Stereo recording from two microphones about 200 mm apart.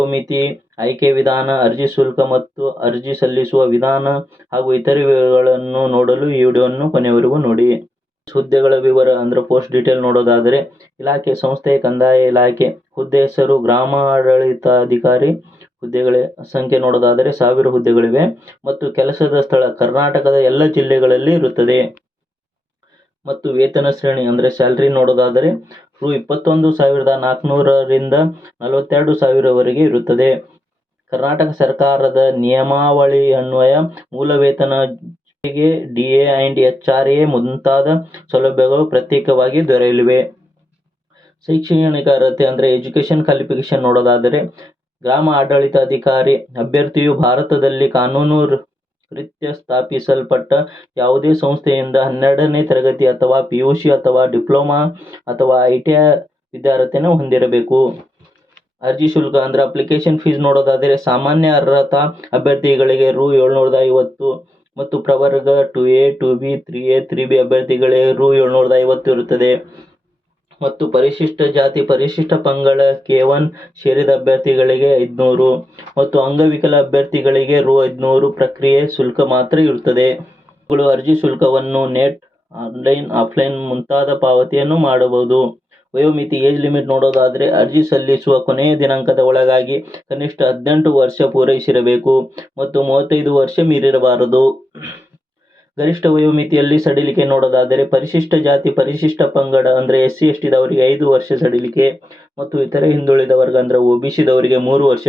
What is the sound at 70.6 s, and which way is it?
Speech, 25° right (ahead or behind).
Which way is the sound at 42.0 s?
15° right (ahead or behind).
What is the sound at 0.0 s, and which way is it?
Speech, 10° right (ahead or behind).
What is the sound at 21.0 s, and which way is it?
Speech, 15° right (ahead or behind).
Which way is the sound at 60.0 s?
20° right (ahead or behind).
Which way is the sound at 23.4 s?
20° right (ahead or behind).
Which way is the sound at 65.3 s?
15° right (ahead or behind).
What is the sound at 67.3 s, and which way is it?
Speech, centre (ahead or behind).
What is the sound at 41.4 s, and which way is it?
Speech, 20° right (ahead or behind).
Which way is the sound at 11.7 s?
15° right (ahead or behind).